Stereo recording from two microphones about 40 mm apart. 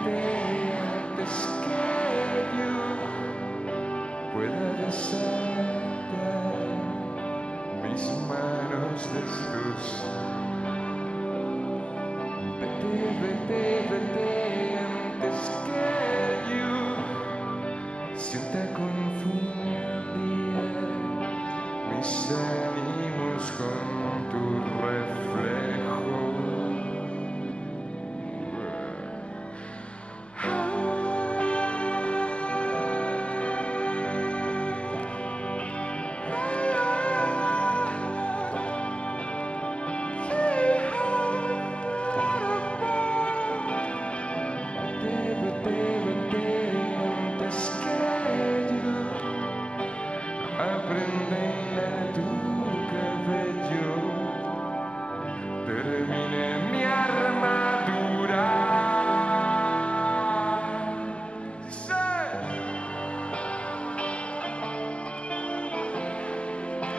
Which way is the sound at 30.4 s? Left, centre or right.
Left.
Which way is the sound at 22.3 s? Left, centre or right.
Left.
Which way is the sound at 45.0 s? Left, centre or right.
Left.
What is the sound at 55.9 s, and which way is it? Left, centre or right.
Music, left.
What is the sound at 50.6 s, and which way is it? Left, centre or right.
Music, left.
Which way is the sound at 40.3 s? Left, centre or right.
Left.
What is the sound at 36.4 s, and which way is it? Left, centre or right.
Music, left.